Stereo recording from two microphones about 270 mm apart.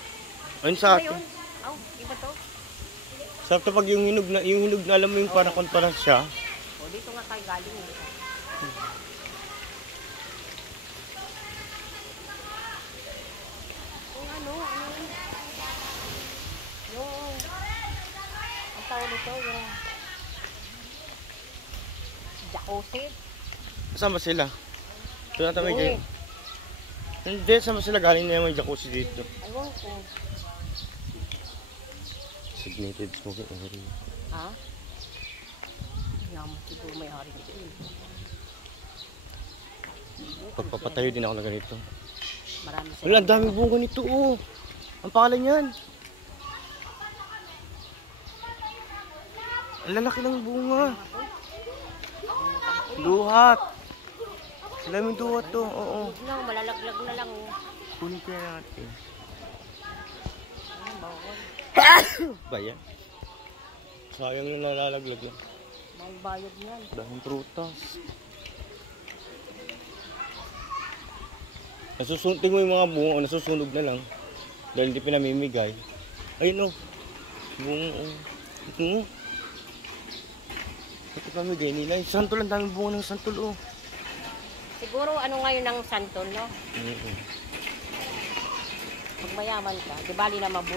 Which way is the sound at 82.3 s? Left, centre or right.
Centre.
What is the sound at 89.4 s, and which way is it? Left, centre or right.
A woman's voice, centre.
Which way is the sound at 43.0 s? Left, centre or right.
Right.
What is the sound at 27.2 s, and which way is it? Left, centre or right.
Speech, centre.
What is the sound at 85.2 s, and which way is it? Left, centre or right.
A woman's voice, centre.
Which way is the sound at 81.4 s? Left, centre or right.
Right.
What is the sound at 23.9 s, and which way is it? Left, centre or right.
Speech, centre.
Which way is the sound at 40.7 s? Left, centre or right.
Centre.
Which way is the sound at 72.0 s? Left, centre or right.
Right.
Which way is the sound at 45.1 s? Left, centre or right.
Centre.